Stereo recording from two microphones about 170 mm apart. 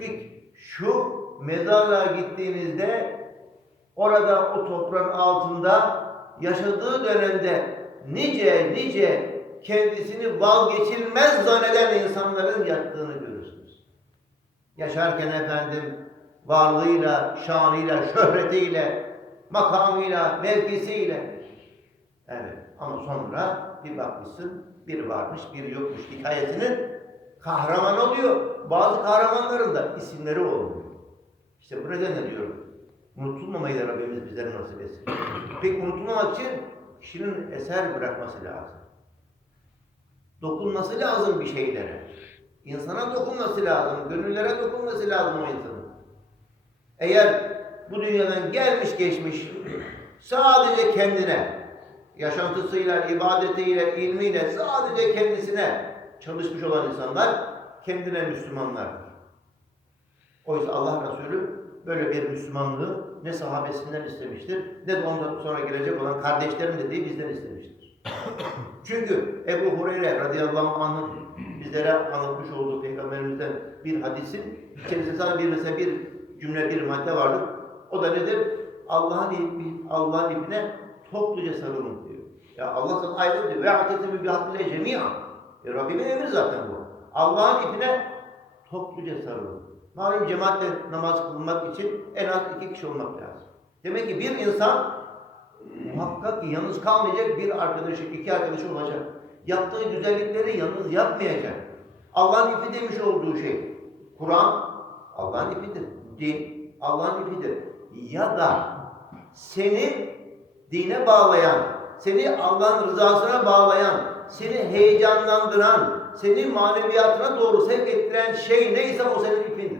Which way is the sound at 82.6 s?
15° right (ahead or behind).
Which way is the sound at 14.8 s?
15° right (ahead or behind).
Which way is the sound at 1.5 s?
15° right (ahead or behind).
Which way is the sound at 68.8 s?
15° right (ahead or behind).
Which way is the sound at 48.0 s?
15° right (ahead or behind).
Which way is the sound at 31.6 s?
15° right (ahead or behind).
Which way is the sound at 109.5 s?
15° right (ahead or behind).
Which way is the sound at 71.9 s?
15° right (ahead or behind).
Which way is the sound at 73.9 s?
15° right (ahead or behind).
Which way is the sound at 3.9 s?
15° right (ahead or behind).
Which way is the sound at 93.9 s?
15° right (ahead or behind).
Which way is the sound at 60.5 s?
15° right (ahead or behind).